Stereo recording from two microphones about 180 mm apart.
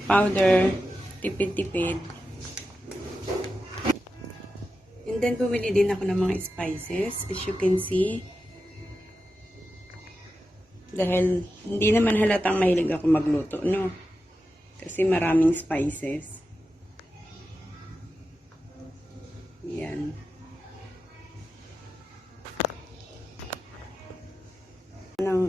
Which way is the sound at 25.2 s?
15° left (ahead or behind).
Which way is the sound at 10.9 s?
10° left (ahead or behind).